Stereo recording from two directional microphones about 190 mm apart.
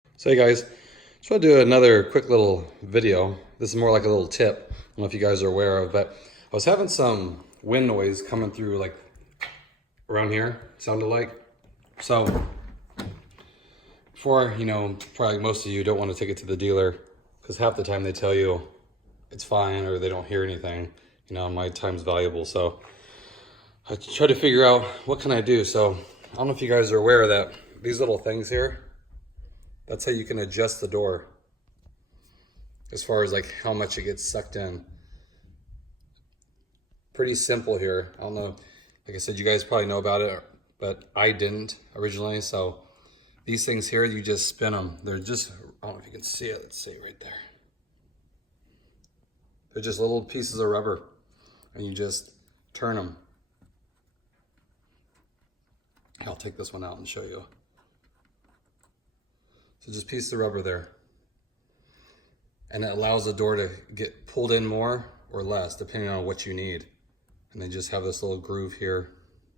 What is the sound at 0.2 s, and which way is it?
A man's voice, centre (ahead or behind).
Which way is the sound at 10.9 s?
Centre (ahead or behind).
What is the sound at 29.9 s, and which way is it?
Speech, 15° right (ahead or behind).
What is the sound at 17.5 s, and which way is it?
Speech, 10° right (ahead or behind).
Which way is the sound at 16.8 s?
35° right (ahead or behind).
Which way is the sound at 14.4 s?
Centre (ahead or behind).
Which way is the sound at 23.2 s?
Centre (ahead or behind).